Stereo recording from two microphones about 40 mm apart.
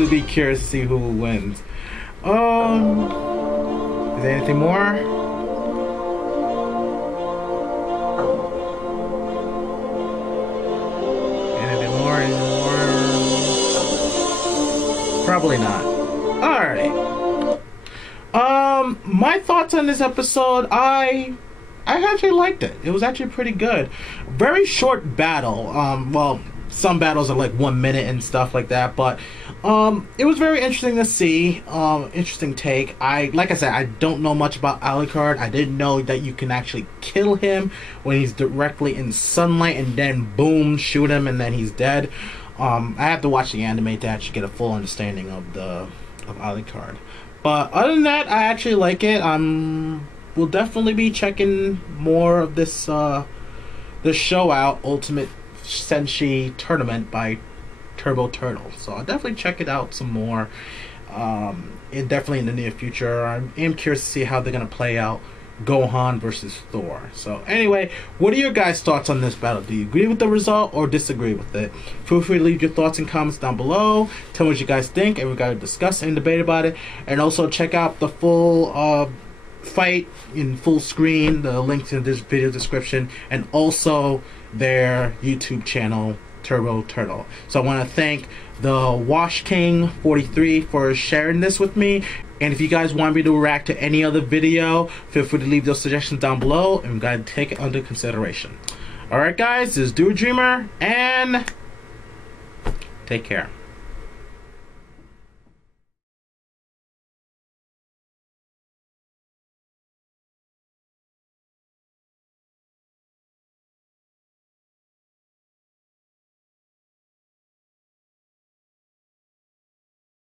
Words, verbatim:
I'll be curious to see who wins. Um, is there anything more? Anything more? Anything more? Probably not. Alright. Um, my thoughts on this episode, I... I actually liked it. It was actually pretty good. Very short battle. Um, well, some battles are like one minute and stuff like that, but um, it was very interesting to see. Um, interesting take. I, like I said, I don't know much about Alucard. I didn't know that you can actually kill him when he's directly in sunlight and then boom, shoot him and then he's dead. Um, I have to watch the anime to actually get a full understanding of the of Alucard. But other than that, I actually like it. I'm We'll definitely be checking more of this uh, this show out, Ultimate Senshi Tournament by Turbo Turtle. So I'll definitely check it out some more. Um, and definitely in the near future. I am curious to see how they're gonna play out Gohan versus Thor. So anyway, what are your guys' thoughts on this battle? Do you agree with the result or disagree with it? Feel free to leave your thoughts and comments down below. Tell me what you guys think, and we gotta discuss and debate about it. And also check out the full uh, fight in full screen, the links in this video description, and also their YouTube channel, Turbo Turtle. So I want to thank the Wash King forty-three for sharing this with me. And if you guys want me to react to any other video, feel free to leave those suggestions down below, and we gotta take it under consideration. Alright guys, this is Dude Dreamer, and take care.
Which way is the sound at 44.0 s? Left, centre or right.
Left.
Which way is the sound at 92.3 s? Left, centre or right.
Centre.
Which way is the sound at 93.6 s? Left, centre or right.
Left.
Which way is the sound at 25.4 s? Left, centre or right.
Left.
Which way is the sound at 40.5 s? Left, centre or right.
Centre.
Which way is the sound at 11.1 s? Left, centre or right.
Right.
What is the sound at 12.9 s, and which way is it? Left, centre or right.
Music, right.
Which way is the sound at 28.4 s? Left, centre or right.
Left.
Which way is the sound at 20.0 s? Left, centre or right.
Centre.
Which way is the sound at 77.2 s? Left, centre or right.
Left.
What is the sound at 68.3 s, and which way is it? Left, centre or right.
Speech, left.